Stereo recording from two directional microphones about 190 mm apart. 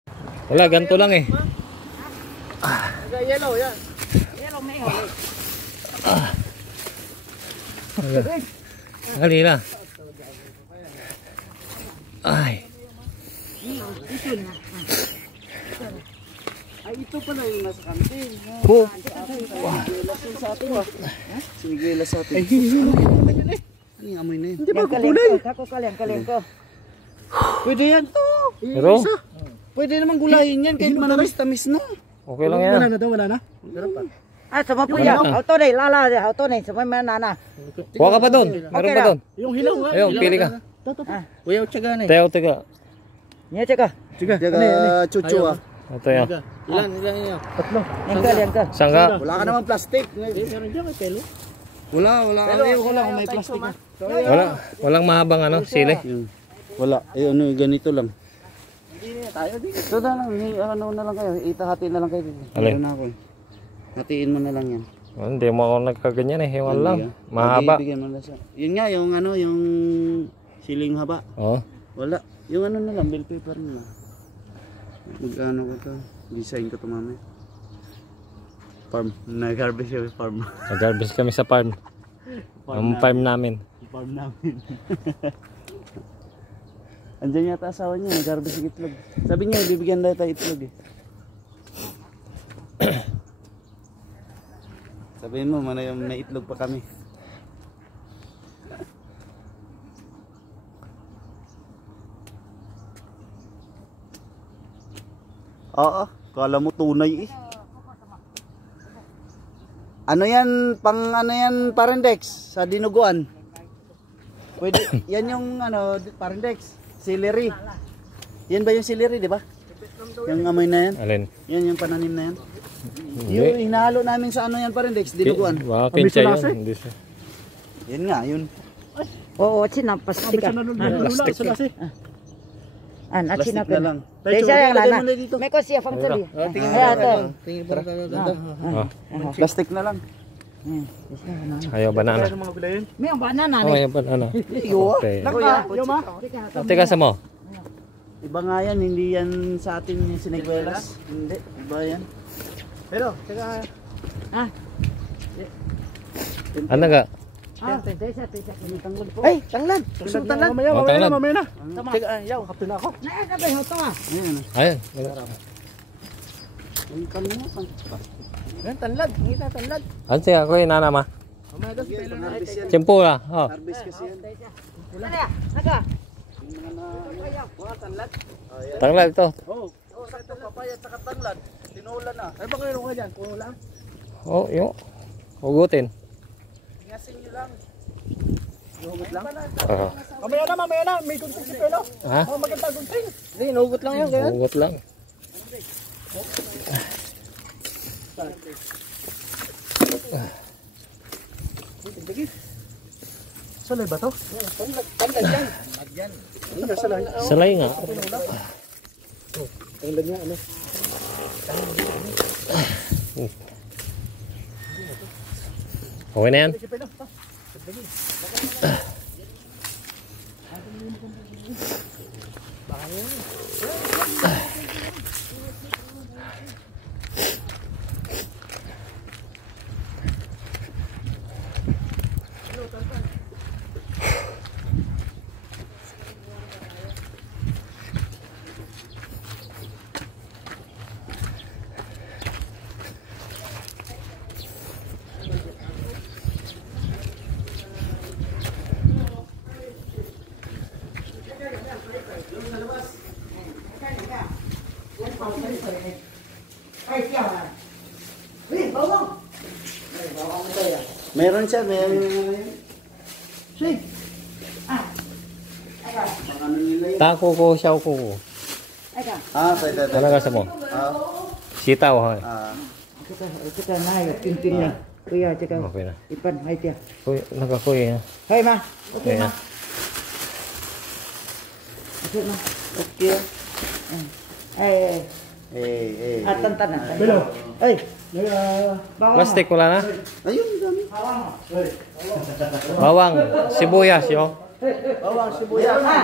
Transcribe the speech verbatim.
Wala, ganito lang eh. Ah. Yellow yan. Yellow may huli. Ah. Halina. Ay. Ito na. Ay, ito pala yung nasa kantin. Oh. Sige, sa atin ah. Sige, sa atin. Ay, ano yung amoy na yun? Hindi ba kukulay? Kako kaleng, kaleng ko. Pwede yan to. Pero? Pwede naman gulayin yan kahit manamis-tamis na. Okay lang yan. Wala na daw, wala na? Ah, sama po yan. Auto na, lala. Auto na, sama may nana. Kuha ka pa doon. Meron pa doon. Yung hilaw ha. Ayun, pili ka. Kuya, tsaga na eh. Teo, tsaga. Niya, tsaga. Tsaga. Tsaga, chuchu ah. Ito yan. Ilan, ilan yan? Tatlo. Yan ka, yan ka. Sangga. Wala ka naman plastic. Meron dyan, may pelo. Wala, wala. Ayaw ko lang kung may plastic na. Wala, walang mahabang ano, sili. Wala, eh ano, ganito lang. Tayo din. Ito na lang, ano na lang kayo, itahatiin na lang kayo. Alin? Na ako eh. Hatiin mo na lang yan. Hindi mo ako nagkaganyan eh, hiwan lang. Mahaba. Yun nga, yung ano, yung siling haba. Oo. Wala, yung ano na lang, bell paper na lang. Mag-ano ko ito, design ko ito mamaya. Farm, nag-harvest kami farm. Nag-harvest kami sa farm. Ang farm namin. Farm namin. Andiyan yata asawa niya, nag-harvest ng itlog. Sabi niya, bibigyan na tayo itlog eh. Sabihin mo, mana yung naitlog pa kami. Oo, kala mo tunay eh. Ano yan, pang ano yan, parendex sa dinuguan. Pwede, yan yung ano, parendex, celery. Yan ba yung celery, di ba? Yung amoy na yan. Alin? Yan yung pananim na yan. Hindi. Yung hinahalo namin sa ano yan parendex, dinuguan. Bakit siya yun? Hindi siya. Yan nga, yun. Oo, sinapastik ka. Plastik. An, at sinapin. Na lang. Desa yang lana. May ko siya pang sabi. Tingin mo na. Plastic na lang. Ayaw banana. May banana. Oh, ayaw banana. Okay. Teka sa mo. Iba nga yan, hindi yan sa atin yung sinigwelas. Hindi, iba yan. Pero, teka. Ah. Ano ka? Ah, desa, desa. Ay, tanglad. Tanglad. Mamaya, mamaya na, mamaya na. Teka, yaw, kapto na ako. Naakabay, hoto ah. Ayan. Ang kanina, yan, tanlad. Ngita, tanlad. Ano siya, ako yung nanama? Tiyempo na. Harvest kasi yan. Ano ya? Naka? Tanglad ito. Oo. Sa ito, papaya at saka tanglad. Tinulan na. Ay, baka yun ka dyan? Puno lang? Oo, yung. Hugutin. Ingasin nyo lang. Hugot lang? Oo. Mamaya na, mamaya na. May gunting si Pelo. Ha? Maganda gunting. Hindi, hugot lang yan. Hugot lang. Salay ba to? Tanglad yan. Salay. Salay nga. Tanglad nga ano? Okay na yan? Meron siya, meron yun. Sige. Ah. Eka. Paano nila yun? Tako ko, siyaw ko. Eka. Ah, pwede. Talaga sa mo? Ah. Sitaw, ha? Ah. Kita, kita na, tintin niya. Kuya, tsaka. Okay na. Ipan, hay tiya. Kuya, nakakuya. Hay ma. Okay ma. Okay ma. Okay. Ay, ay. Eh, eh. Ah, tantanan. Belo. Ay. Plastic wala na? Ayun, dami. Bawang. Bawang, sibuyas yo. Bawang, sibuyas.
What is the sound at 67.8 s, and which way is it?
Speech, 55° left (ahead or behind).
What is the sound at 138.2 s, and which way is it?
Speech, 30° left (ahead or behind).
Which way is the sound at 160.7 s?
35° left (ahead or behind).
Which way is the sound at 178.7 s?
40° left (ahead or behind).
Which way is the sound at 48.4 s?
10° left (ahead or behind).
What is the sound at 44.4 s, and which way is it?
Speech, 15° left (ahead or behind).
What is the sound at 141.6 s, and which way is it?
Speech, 55° left (ahead or behind).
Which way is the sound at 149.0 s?
Centre (ahead or behind).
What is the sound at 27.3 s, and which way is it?
Speech, 25° left (ahead or behind).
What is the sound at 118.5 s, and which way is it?
Speech, 15° left (ahead or behind).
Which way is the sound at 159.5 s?
15° left (ahead or behind).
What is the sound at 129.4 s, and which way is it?
Speech, 15° left (ahead or behind).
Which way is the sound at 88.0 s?
50° left (ahead or behind).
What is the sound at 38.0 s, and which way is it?
Speech, 40° left (ahead or behind).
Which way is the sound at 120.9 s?
40° left (ahead or behind).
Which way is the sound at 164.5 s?
40° left (ahead or behind).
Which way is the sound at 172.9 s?
30° left (ahead or behind).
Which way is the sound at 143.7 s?
30° left (ahead or behind).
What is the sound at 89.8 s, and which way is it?
Speech, 15° left (ahead or behind).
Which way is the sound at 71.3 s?
45° left (ahead or behind).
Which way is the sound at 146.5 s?
40° left (ahead or behind).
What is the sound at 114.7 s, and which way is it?
Speech, 40° left (ahead or behind).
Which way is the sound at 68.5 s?
55° left (ahead or behind).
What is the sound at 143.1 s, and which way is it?
Speech, 45° left (ahead or behind).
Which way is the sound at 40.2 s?
50° left (ahead or behind).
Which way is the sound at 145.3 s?
5° left (ahead or behind).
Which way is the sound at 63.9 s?
50° left (ahead or behind).